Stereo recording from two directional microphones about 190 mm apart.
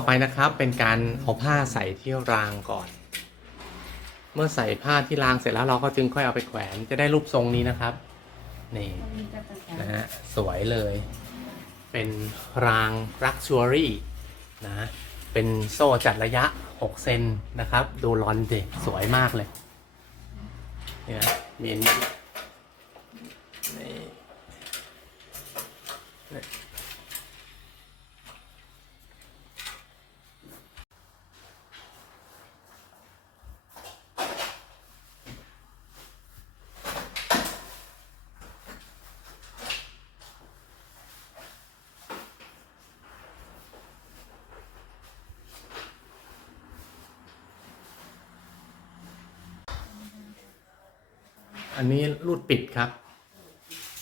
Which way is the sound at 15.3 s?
Centre (ahead or behind).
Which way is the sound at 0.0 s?
Centre (ahead or behind).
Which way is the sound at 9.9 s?
25° right (ahead or behind).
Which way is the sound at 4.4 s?
5° right (ahead or behind).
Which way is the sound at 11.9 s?
Centre (ahead or behind).